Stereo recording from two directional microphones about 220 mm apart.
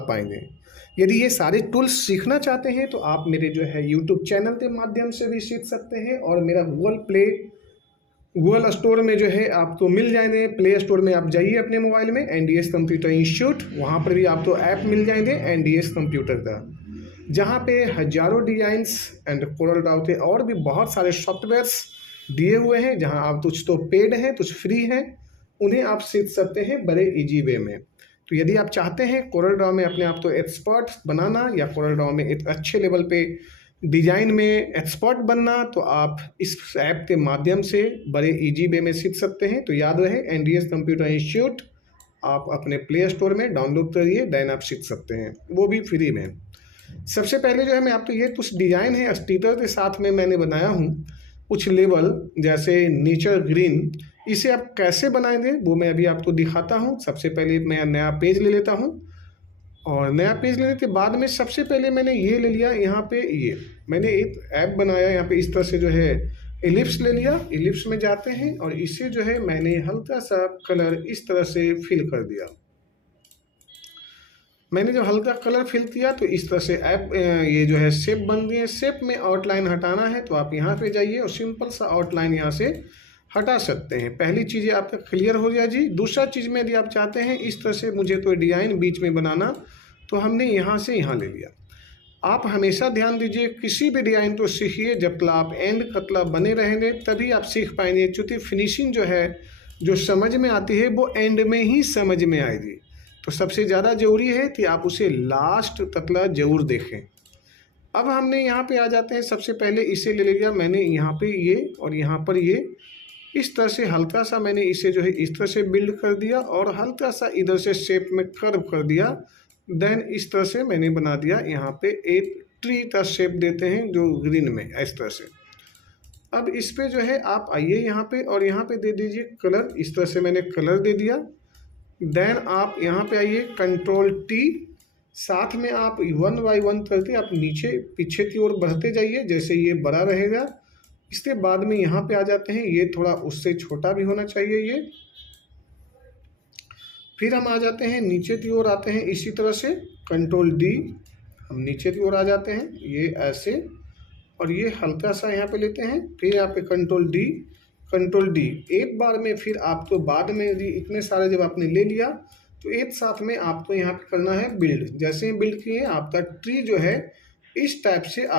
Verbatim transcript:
पाएंगे। यदि ये सारे टूल्स सीखना चाहते हैं तो आप मेरे जो है यूट्यूब चैनल के माध्यम से भी सीख सकते हैं, और मेरा गूगल प्ले गूगल स्टोर में जो है आपको मिल जाएंगे। प्ले स्टोर में आप जाइए अपने मोबाइल में N D S computer institute, वहाँ पर भी आपको ऐप मिल जाएंगे एन डी एस कंप्यूटर का, जहाँ पे हजारों डिजाइंस एंड कोरल ड्रॉ के और भी बहुत सारे सॉफ्टवेयर्स दिए हुए हैं, जहाँ आप कुछ तो पेड हैं कुछ फ्री हैं, उन्हें आप सीख सकते हैं बड़े इजी वे में। तो यदि आप चाहते हैं कोरल ड्रॉ में अपने आप को एक्सपर्ट बनाना या कोरल ड्रॉ में एक अच्छे लेवल पे डिज़ाइन में एक्सपर्ट बनना, तो आप इस ऐप के माध्यम से बड़े इजी वे में सीख सकते हैं। तो याद रहे N D S computer institute आप अपने प्ले स्टोर में डाउनलोड करिए, देन आप सीख सकते हैं, वो भी फ्री में। सबसे पहले जो है मैं आपको ये कुछ डिज़ाइन है स्टिकर के साथ में मैंने बनाया हूँ, कुछ लेवल जैसे नेचर ग्रीन, इसे आप कैसे बनाएंगे वो मैं अभी आपको दिखाता हूँ। सबसे पहले मैं नया पेज ले लेता हूँ, और नया पेज लेने के बाद में सबसे पहले मैंने ये ले लिया, यहाँ पे ये मैंने एक ऐप बनाया, यहाँ पे इस तरह से जो है एलिप्स ले लिया। एलिप्स में जाते हैं और इसे जो है मैंने हल्का सा कलर इस तरह से फिल कर दिया। मैंने जब हल्का कलर फिल किया तो इस तरह से ऐप ये जो है शेप बन गई है। शेप में आउटलाइन हटाना है तो आप यहाँ पे जाइए और सिंपल सा आउटलाइन यहाँ से हटा सकते हैं। पहली चीज़ें आपका क्लियर हो जाए जी। दूसरा चीज़ में यदि आप चाहते हैं इस तरह से मुझे तो डिज़ाइन बीच में बनाना, तो हमने यहाँ से यहाँ ले लिया। आप हमेशा ध्यान दीजिए, किसी भी डिज़ाइन को सीखिए जब तक आप एंड कतला बने रहेंगे तभी आप सीख पाएंगे, क्योंकि फिनिशिंग जो है जो समझ में आती है वो एंड में ही समझ में आएगी। तो सबसे ज़्यादा ज़रूरी है कि आप उसे लास्ट तकला ज़रूर देखें। अब हमने यहाँ पे आ जाते हैं, सबसे पहले इसे ले लिया मैंने यहाँ पे ये, और यहाँ पर ये इस तरह से हल्का सा मैंने इसे जो है इस तरह से बिल्ड कर दिया और हल्का सा इधर से शेप में कर्व कर दिया। देन इस तरह से मैंने बना दिया, यहाँ पे एक ट्री का शेप देते हैं जो ग्रीन में इस तरह से। अब इस पे जो है आप आइए यहाँ पे और यहाँ पे दे दीजिए कलर, इस तरह से मैंने कलर दे दिया। देन आप यहाँ पे आइए कंट्रोल टी, साथ में आप वन बाई वन करके आप नीचे पीछे की ओर बढ़ते जाइए, जैसे ये बड़ा रहेगा। इसके बाद में यहाँ पे आ जाते हैं, ये थोड़ा उससे छोटा भी होना चाहिए ये। फिर हम आ जाते हैं नीचे की ओर आते हैं, इसी तरह से कंट्रोल डी, हम नीचे की ओर आ जाते हैं ये ऐसे, और ये हल्का सा यहाँ पे लेते हैं। फिर यहाँ पे कंट्रोल डी कंट्रोल डी एक बार में। फिर आपको बाद में यदि इतने सारे जब आपने ले लिया तो एक साथ में आपको यहाँ पे करना है बिल्ड। जैसे ही बिल्ड किए आपका ट्री जो है इस टाइप से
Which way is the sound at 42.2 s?
45° left (ahead or behind).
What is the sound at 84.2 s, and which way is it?
Speech, 50° left (ahead or behind).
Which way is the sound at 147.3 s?
40° left (ahead or behind).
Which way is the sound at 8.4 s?
45° left (ahead or behind).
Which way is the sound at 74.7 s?
50° left (ahead or behind).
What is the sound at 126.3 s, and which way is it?
Speech, 45° left (ahead or behind).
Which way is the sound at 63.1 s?
45° left (ahead or behind).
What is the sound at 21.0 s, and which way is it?
Speech, 45° left (ahead or behind).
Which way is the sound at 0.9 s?
45° left (ahead or behind).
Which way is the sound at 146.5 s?
40° left (ahead or behind).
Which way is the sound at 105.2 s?
50° left (ahead or behind).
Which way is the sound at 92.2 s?
50° left (ahead or behind).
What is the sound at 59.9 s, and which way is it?
Speech, 45° left (ahead or behind).